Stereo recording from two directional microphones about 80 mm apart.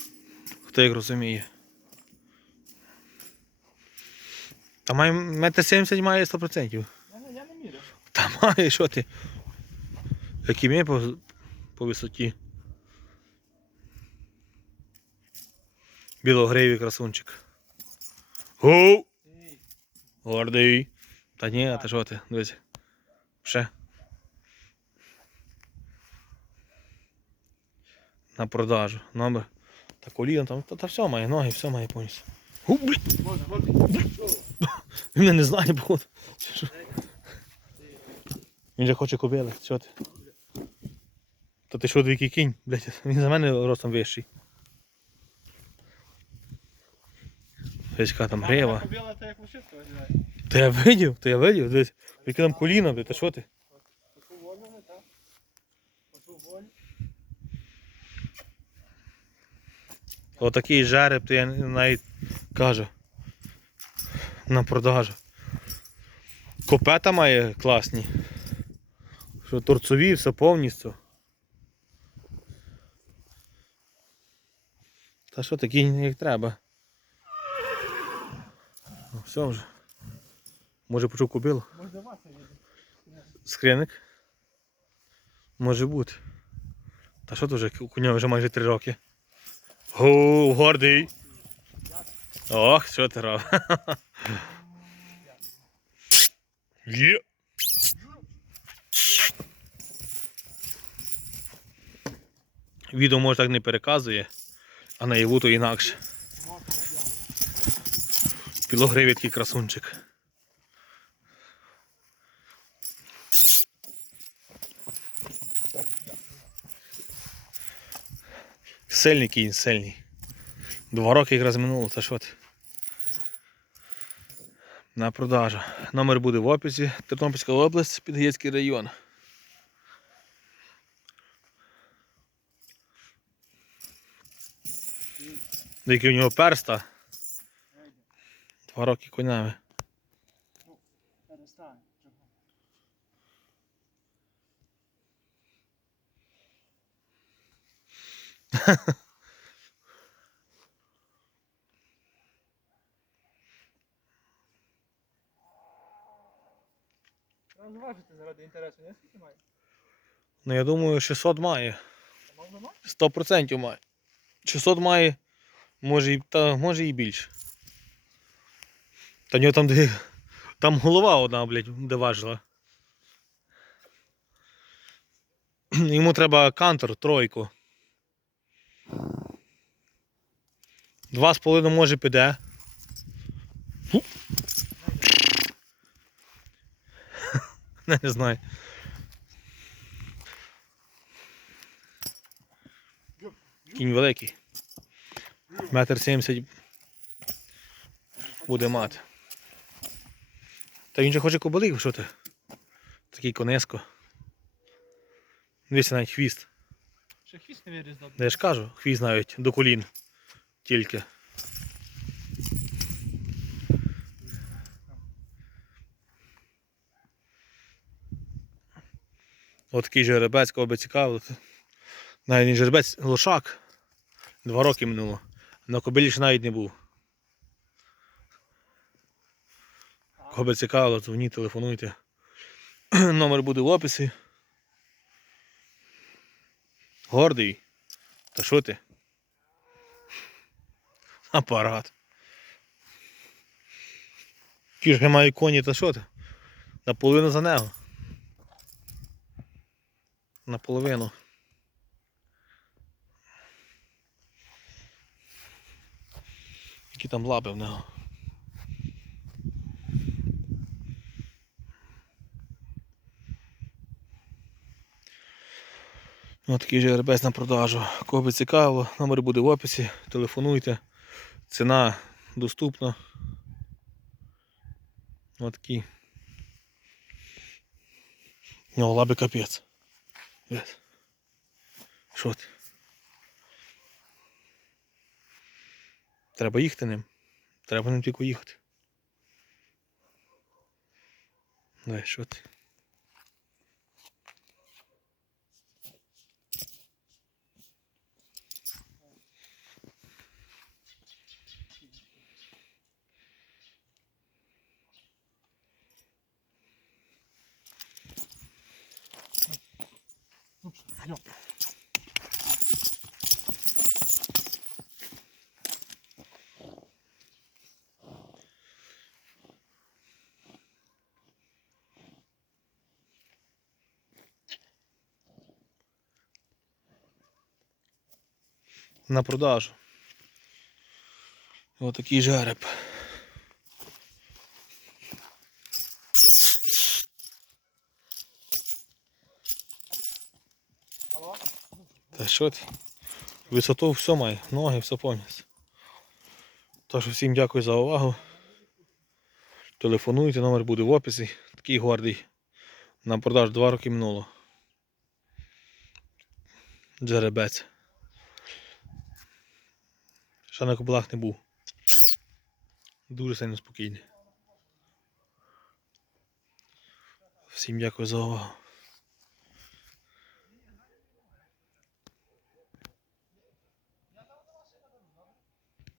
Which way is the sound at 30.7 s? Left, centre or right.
Right.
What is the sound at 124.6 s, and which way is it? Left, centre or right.
Speech, centre.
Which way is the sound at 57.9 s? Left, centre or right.
Right.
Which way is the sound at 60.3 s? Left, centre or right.
Right.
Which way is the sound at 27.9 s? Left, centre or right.
Centre.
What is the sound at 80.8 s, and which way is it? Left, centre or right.
Speech, right.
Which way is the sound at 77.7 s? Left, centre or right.
Right.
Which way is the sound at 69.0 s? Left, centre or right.
Right.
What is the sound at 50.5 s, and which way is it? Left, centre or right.
Speech, right.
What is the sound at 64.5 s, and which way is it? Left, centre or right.
Speech, right.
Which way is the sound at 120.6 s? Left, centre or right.
Right.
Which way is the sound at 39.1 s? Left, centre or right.
Right.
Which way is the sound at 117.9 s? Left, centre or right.
Right.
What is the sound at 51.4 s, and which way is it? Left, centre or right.
Speech, right.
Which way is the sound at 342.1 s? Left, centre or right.
Right.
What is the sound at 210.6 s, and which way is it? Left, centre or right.
Speech, right.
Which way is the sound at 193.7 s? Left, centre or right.
Right.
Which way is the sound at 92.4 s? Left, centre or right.
Right.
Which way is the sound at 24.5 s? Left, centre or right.
Centre.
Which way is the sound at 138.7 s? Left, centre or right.
Centre.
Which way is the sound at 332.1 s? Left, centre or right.
Right.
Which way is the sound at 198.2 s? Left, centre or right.
Right.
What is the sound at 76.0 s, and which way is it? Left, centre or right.
Speech, right.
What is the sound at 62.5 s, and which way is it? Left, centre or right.
Speech, right.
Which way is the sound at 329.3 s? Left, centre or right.
Centre.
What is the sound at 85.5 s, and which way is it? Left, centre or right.
Speech, right.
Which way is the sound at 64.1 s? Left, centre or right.
Right.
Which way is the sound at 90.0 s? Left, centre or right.
Right.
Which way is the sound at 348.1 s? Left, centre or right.
Right.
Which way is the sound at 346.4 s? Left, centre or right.
Right.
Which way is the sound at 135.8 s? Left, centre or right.
Right.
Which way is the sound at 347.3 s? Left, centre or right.
Right.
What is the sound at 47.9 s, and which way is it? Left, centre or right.
Speech, right.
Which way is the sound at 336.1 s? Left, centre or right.
Right.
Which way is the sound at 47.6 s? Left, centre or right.
Right.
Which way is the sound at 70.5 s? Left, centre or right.
Right.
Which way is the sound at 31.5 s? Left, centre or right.
Right.